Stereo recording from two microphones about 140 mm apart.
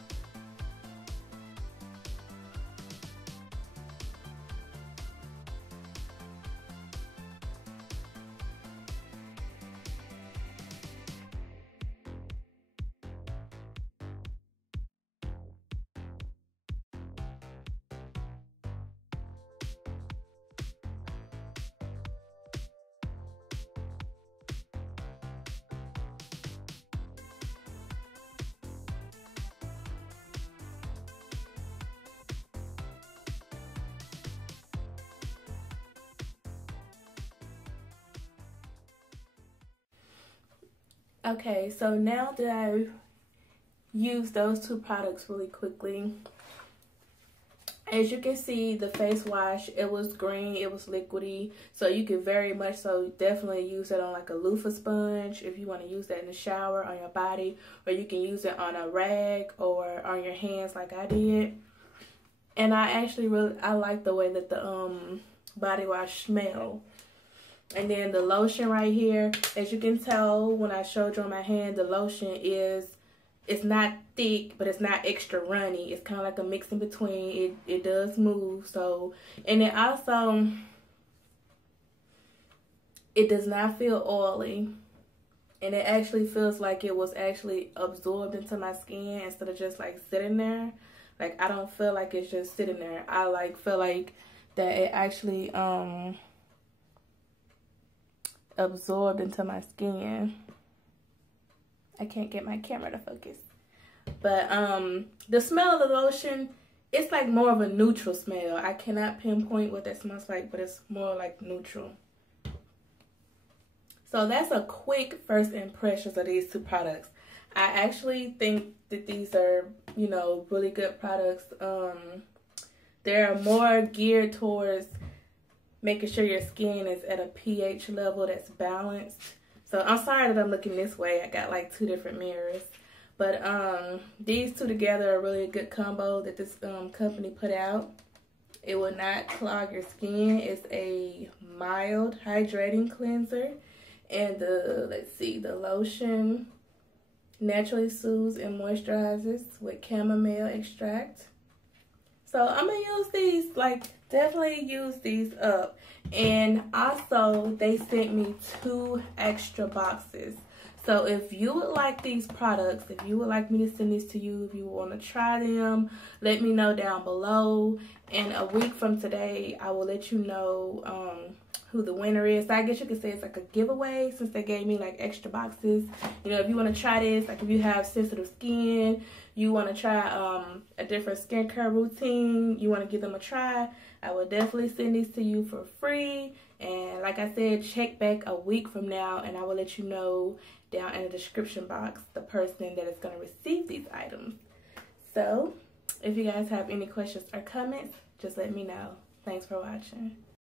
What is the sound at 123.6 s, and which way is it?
Speech, 15° right (ahead or behind).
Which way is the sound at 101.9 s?
25° right (ahead or behind).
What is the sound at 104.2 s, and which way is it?
Speech, 10° right (ahead or behind).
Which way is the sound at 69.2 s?
Centre (ahead or behind).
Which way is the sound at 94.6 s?
35° right (ahead or behind).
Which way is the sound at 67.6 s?
10° right (ahead or behind).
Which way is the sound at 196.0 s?
10° right (ahead or behind).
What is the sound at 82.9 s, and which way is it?
A woman's voice, 10° right (ahead or behind).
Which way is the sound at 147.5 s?
10° right (ahead or behind).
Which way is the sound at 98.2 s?
15° right (ahead or behind).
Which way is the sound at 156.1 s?
10° right (ahead or behind).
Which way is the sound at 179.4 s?
10° right (ahead or behind).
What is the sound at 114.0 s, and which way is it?
Speech, 15° right (ahead or behind).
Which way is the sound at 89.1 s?
10° right (ahead or behind).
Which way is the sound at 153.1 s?
20° right (ahead or behind).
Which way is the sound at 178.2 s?
5° right (ahead or behind).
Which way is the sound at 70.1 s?
20° right (ahead or behind).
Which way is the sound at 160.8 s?
15° right (ahead or behind).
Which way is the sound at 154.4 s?
10° right (ahead or behind).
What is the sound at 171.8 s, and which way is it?
Speech, 10° right (ahead or behind).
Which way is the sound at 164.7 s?
10° right (ahead or behind).